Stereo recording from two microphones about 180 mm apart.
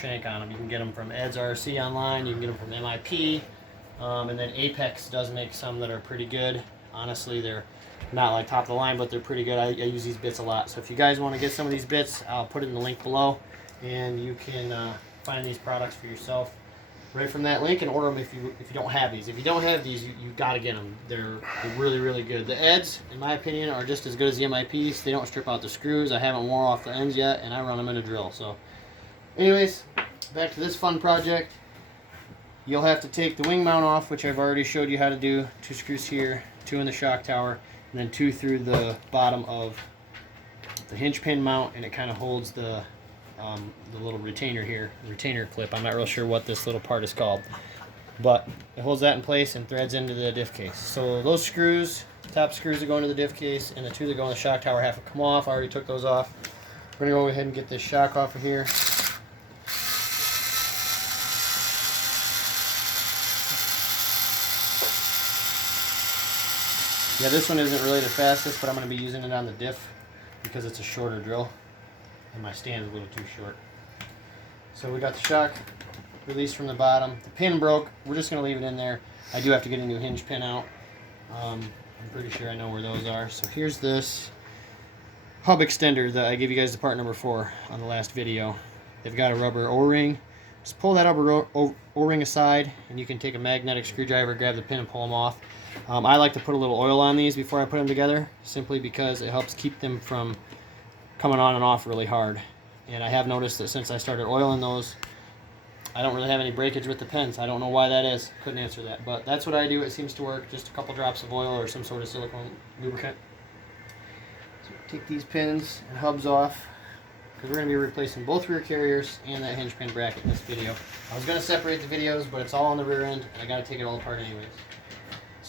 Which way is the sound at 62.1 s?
20° right (ahead or behind).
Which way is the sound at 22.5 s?
25° right (ahead or behind).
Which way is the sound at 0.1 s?
10° right (ahead or behind).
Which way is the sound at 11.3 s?
Centre (ahead or behind).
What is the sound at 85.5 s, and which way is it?
Speech, 35° right (ahead or behind).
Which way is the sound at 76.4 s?
25° right (ahead or behind).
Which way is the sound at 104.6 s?
25° right (ahead or behind).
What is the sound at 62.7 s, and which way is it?
Ratchet, 20° right (ahead or behind).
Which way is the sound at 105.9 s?
25° right (ahead or behind).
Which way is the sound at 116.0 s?
15° right (ahead or behind).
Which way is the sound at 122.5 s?
25° right (ahead or behind).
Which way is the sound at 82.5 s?
30° right (ahead or behind).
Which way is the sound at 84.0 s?
90° right.